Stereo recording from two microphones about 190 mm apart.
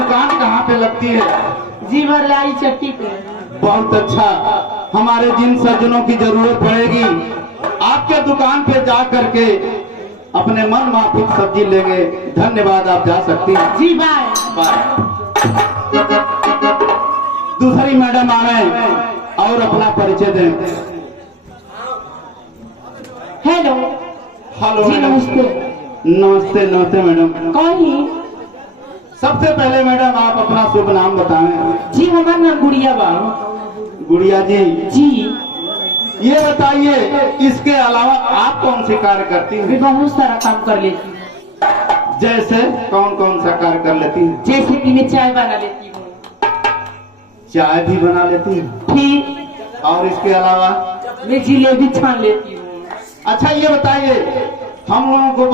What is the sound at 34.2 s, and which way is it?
A man's voice, 40° right (ahead or behind).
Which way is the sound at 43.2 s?
40° right (ahead or behind).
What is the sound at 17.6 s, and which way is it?
Speech, 40° right (ahead or behind).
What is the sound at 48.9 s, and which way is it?
Speech, 40° right (ahead or behind).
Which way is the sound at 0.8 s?
40° right (ahead or behind).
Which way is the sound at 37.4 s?
40° right (ahead or behind).